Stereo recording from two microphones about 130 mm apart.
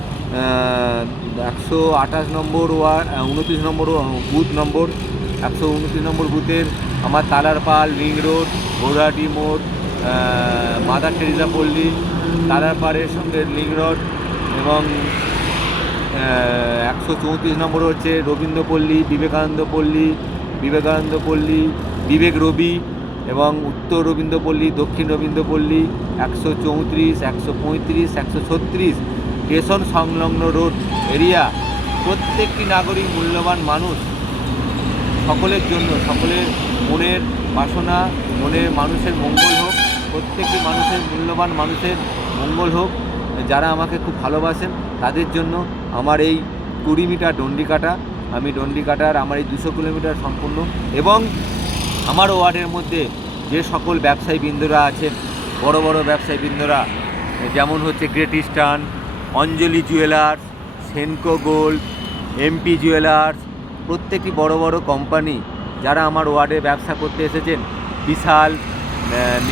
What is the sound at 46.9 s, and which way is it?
Speech, 25° right (ahead or behind).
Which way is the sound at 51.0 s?
20° right (ahead or behind).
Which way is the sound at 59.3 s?
20° right (ahead or behind).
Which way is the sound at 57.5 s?
10° right (ahead or behind).